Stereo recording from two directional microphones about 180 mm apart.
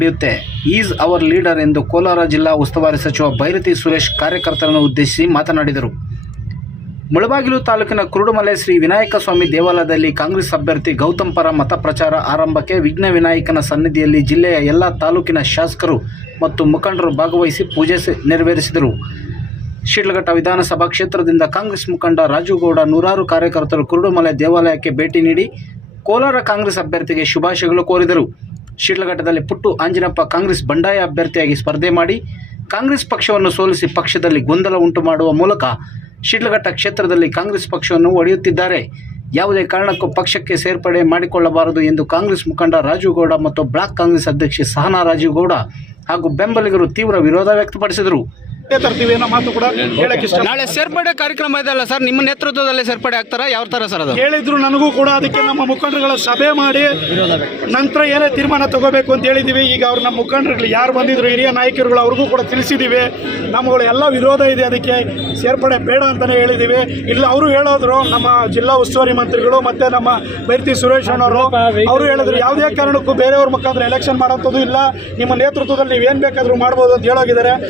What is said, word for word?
ನಡೆಯುತ್ತೆ. Is our leader ಎಂದು ಕೋಲಾರ ಜಿಲ್ಲಾ ಉಸ್ತುವಾರಿ ಸಚಿವ ಬೈರತಿ ಸುರೇಶ್ ಕಾರ್ಯಕರ್ತರನ್ನು ಉದ್ದೇಶಿಸಿ ಮಾತನಾಡಿದರು. ಮುಳಬಾಗಿಲು ತಾಲೂಕಿನ ಕುರುಡುಮಲೆ ಶ್ರೀ ವಿನಾಯಕ ಸ್ವಾಮಿ ದೇವಾಲಯದಲ್ಲಿ ಕಾಂಗ್ರೆಸ್ ಅಭ್ಯರ್ಥಿ ಗೌತಮ್ ಪರ ಮತ ಪ್ರಚಾರ ಆರಂಭಕ್ಕೆ ವಿಘ್ನ ವಿನಾಯಕನ ಸನ್ನಿಧಿಯಲ್ಲಿ ಜಿಲ್ಲೆಯ ಎಲ್ಲ ತಾಲೂಕಿನ ಶಾಸಕರು ಮತ್ತು ಮುಖಂಡರು ಭಾಗವಹಿಸಿ ಪೂಜೆ ನೆರವೇರಿಸಿದರು. ಶಿಡ್ಲಘಟ್ಟ ವಿಧಾನಸಭಾ ಕ್ಷೇತ್ರದಿಂದ ಕಾಂಗ್ರೆಸ್ ಮುಖಂಡ ರಾಜುಗೌಡ ನೂರಾರು ಕಾರ್ಯಕರ್ತರು ಕುರುಡುಮಲೆ ದೇವಾಲಯಕ್ಕೆ ಭೇಟಿ ನೀಡಿ ಕೋಲಾರ ಕಾಂಗ್ರೆಸ್ ಅಭ್ಯರ್ಥಿಗೆ ಶುಭಾಶಯಗಳು ಕೋರಿದರು. ಶಿಡ್ಲಘಟ್ಟದಲ್ಲಿ ಪುಟ್ಟು ಆಂಜಿನಪ್ಪ ಕಾಂಗ್ರೆಸ್ ಬಂಡಾಯ ಅಭ್ಯರ್ಥಿಯಾಗಿ ಸ್ಪರ್ಧೆ ಮಾಡಿ ಕಾಂಗ್ರೆಸ್ ಪಕ್ಷವನ್ನು ಸೋಲಿಸಿ ಪಕ್ಷದಲ್ಲಿ ಗೊಂದಲ ಉಂಟು ಮಾಡುವ ಮೂಲಕ ಶಿಡ್ಲಘಟ್ಟ ಕ್ಷೇತ್ರದಲ್ಲಿ ಕಾಂಗ್ರೆಸ್ ಪಕ್ಷವನ್ನು ಒಡೆಯುತ್ತಿದ್ದಾರೆ. ಯಾವುದೇ ಕಾರಣಕ್ಕೂ ಪಕ್ಷಕ್ಕೆ ಸೇರ್ಪಡೆ ಮಾಡಿಕೊಳ್ಳಬಾರದು ಎಂದು ಕಾಂಗ್ರೆಸ್ ಮುಖಂಡ ರಾಜುಗೌಡ ಮತ್ತು ಬ್ಲಾಕ್ ಕಾಂಗ್ರೆಸ್ ಅಧ್ಯಕ್ಷೆ ಸಹನಾ ರಾಜುಗೌಡ ಹಾಗೂ ಬೆಂಬಲಿಗರು ತೀವ್ರ ವಿರೋಧ ವ್ಯಕ್ತಪಡಿಸಿದರು. ನಾಳೆ ಸೇರ್ಪಡೆ ಕಾರ್ಯಕ್ರಮ ಇದೆಯಲ್ಲ ಸರ್, ನಿಮ್ಮ ನೇತೃತ್ವದಲ್ಲಿ ಸೇರ್ಪಡೆ ಆಗ್ತಾರಾ? ಯಾವ ತರ ಸರ್ ಅದು ಹೇಳಿದ್ರು ನನಗೂ ಕೂಡ. ಅದಕ್ಕೆ ನಮ್ಮ ಮುಖಂಡರುಗಳ ಸಭೆ ಮಾಡಿ ನಂತರ ಏನೇ ತೀರ್ಮಾನ ತಗೋಬೇಕು ಅಂತ ಹೇಳಿದೀವಿ. ಈಗ ಅವ್ರು ನಮ್ಮ ಮುಖಂಡರುಗಳು ಯಾರು ಬಂದಿದ್ರು ಹಿರಿಯ ನಾಯಕರುಗಳು ಅವ್ರಿಗೂ ಕೂಡ ತಿಳಿಸಿದ್ದೀವಿ. ನಮ್ಮಗಳು ಎಲ್ಲ ವಿರೋಧ ಇದೆ, ಅದಕ್ಕೆ ಸೇರ್ಪಡೆ ಬೇಡ ಅಂತಲೇ ಹೇಳಿದ್ದೀವಿ. ಇಲ್ಲ ಅವರು ಹೇಳೋದ್ರು, ನಮ್ಮ ಜಿಲ್ಲಾ ಉಸ್ತುವಾರಿ ಮಂತ್ರಿಗಳು ಮತ್ತು ನಮ್ಮ ಬೈರತಿ ಸುರೇಶ್ ಅಣ್ಣವರು ಅವರು ಹೇಳಿದ್ರು ಯಾವುದೇ ಕಾರಣಕ್ಕೂ ಬೇರೆಯವ್ರ ಮುಖಾಂತರ ಎಲೆಕ್ಷನ್ ಮಾಡೋಂಥದ್ದು ಇಲ್ಲ, ನಿಮ್ಮ ನೇತೃತ್ವದಲ್ಲಿ ನೀವೇನು ಬೇಕಾದರೂ ಮಾಡ್ಬೋದು ಅಂತ ಹೇಳೋಗಿದ್ದಾರೆ.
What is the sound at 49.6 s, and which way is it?
A man's voice, 10° right (ahead or behind).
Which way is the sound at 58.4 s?
10° right (ahead or behind).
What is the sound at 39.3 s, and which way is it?
Speech, 10° left (ahead or behind).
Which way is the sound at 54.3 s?
10° right (ahead or behind).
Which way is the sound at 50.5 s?
10° left (ahead or behind).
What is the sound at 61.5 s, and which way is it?
A man's voice, 15° right (ahead or behind).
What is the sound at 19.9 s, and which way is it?
Speech, 10° left (ahead or behind).